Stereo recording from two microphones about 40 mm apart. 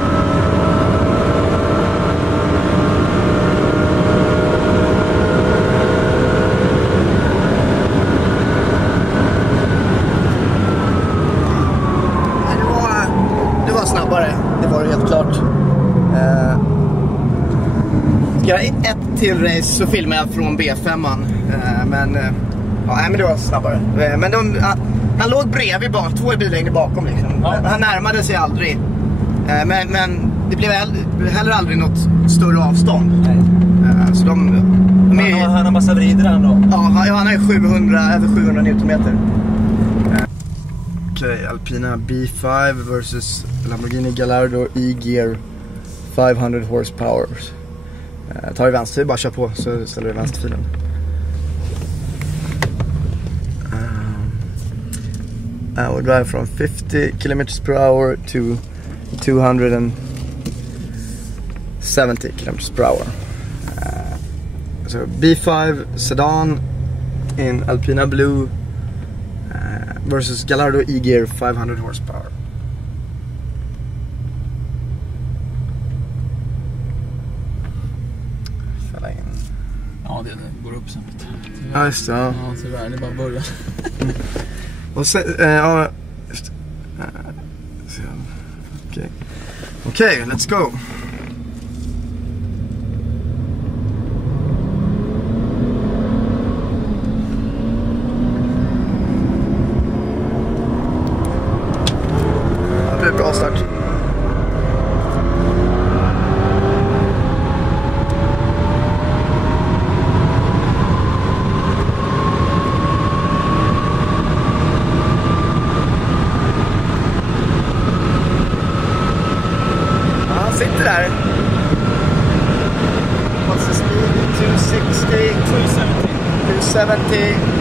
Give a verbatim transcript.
Ett till race så filmar jag från B fem-an. Men, ja, men det var snabbare. Men de, han låg bredvid bak, två bilar in bakom liksom. Ja. Han närmade sig aldrig. Men, men det blev heller aldrig något större avstånd. Nej. Så de, de är, han, har, han har massa vrider han då? Ja, han har sjuhundra, över sjuhundra newtonmeter. Okej, okay, Alpina B fem versus Lamborghini Gallardo E-Gear femhundra horsepower. Uh, tar i vänster, bara kör på så ställer du i vänsterfilen. Uh, I will drive from fifty kilometers per hour to two hundred seventy kilometers per hour. Uh, so B fem sedan in Alpina blue uh, versus Gallardo E-Gear femhundra horsepower. Ja, det går upp sen. Ja, just det. Ja, ja tyvärr, det bara börjar. Och sen, äh, ja, just äh, okej. Okej, let's go. Det blir bra start. Sitter där. What's the speed? two sixty, two seventy, two seventy.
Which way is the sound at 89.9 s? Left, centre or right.
Right.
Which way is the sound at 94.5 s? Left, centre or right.
Centre.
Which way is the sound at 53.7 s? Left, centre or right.
Centre.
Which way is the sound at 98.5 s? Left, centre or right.
Centre.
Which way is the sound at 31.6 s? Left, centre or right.
Centre.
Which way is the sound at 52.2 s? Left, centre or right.
Centre.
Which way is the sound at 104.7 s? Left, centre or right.
Centre.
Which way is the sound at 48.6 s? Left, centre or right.
Right.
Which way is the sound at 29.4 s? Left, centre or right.
Centre.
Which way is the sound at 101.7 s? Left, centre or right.
Centre.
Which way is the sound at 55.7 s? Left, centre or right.
Centre.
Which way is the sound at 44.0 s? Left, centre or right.
Right.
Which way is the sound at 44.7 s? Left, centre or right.
Right.